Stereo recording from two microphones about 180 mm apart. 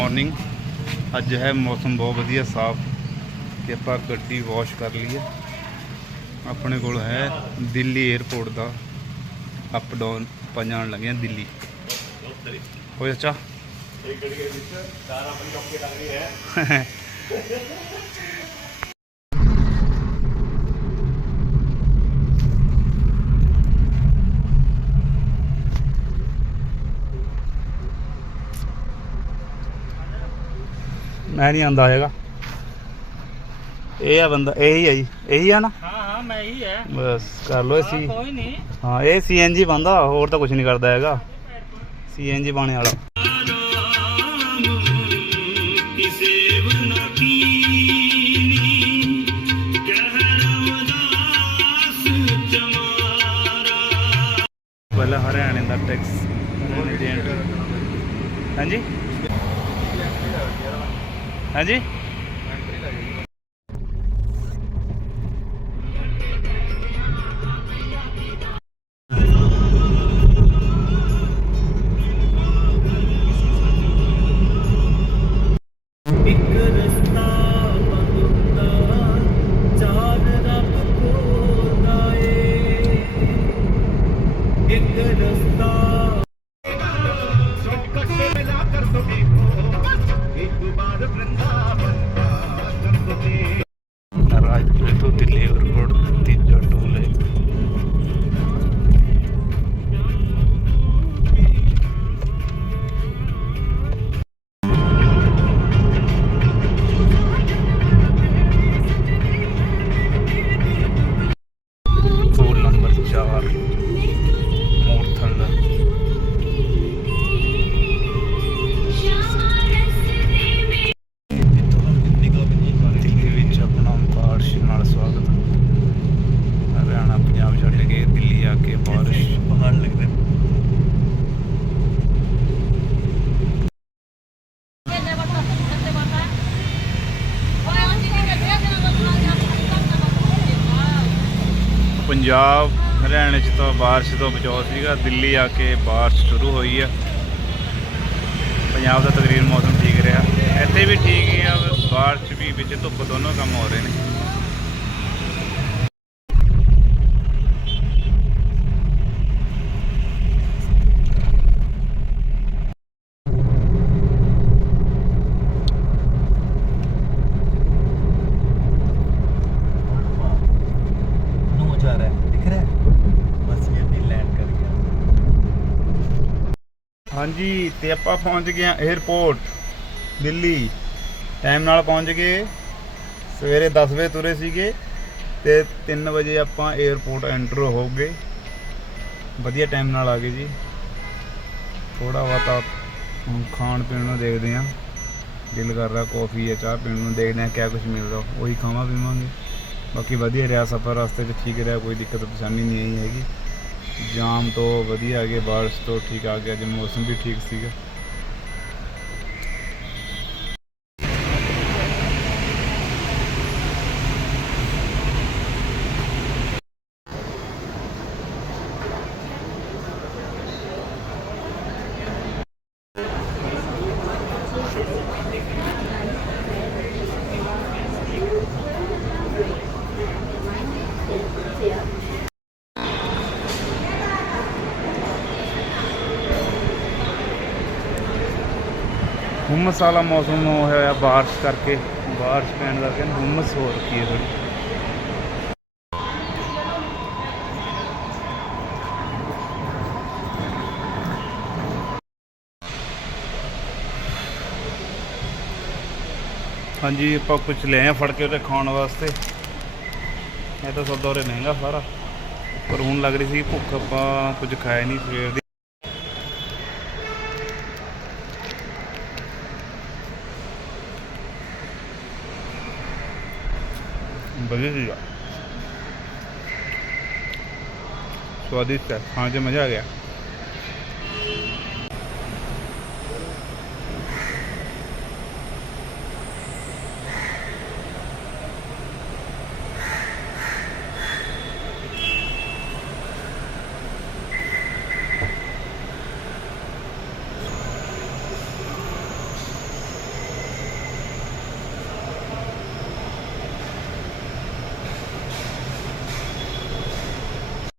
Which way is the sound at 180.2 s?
20° left (ahead or behind).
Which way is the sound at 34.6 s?
15° left (ahead or behind).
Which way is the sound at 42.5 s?
20° left (ahead or behind).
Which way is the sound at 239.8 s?
10° left (ahead or behind).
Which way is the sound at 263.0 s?
10° right (ahead or behind).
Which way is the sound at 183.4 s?
15° left (ahead or behind).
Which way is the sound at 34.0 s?
30° left (ahead or behind).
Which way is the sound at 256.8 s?
10° right (ahead or behind).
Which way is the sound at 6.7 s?
5° right (ahead or behind).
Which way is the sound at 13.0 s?
Centre (ahead or behind).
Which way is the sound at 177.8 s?
15° left (ahead or behind).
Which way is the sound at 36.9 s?
20° left (ahead or behind).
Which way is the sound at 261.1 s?
10° right (ahead or behind).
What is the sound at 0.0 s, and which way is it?
Vehicle, centre (ahead or behind).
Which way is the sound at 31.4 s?
15° left (ahead or behind).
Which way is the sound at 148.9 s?
5° right (ahead or behind).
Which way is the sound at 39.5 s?
25° left (ahead or behind).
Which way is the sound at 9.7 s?
Centre (ahead or behind).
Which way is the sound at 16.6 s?
5° right (ahead or behind).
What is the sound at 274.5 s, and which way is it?
Speech, 10° left (ahead or behind).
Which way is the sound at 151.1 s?
5° right (ahead or behind).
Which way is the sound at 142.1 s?
5° right (ahead or behind).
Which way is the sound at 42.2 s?
5° left (ahead or behind).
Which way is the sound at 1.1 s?
Centre (ahead or behind).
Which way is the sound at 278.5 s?
10° left (ahead or behind).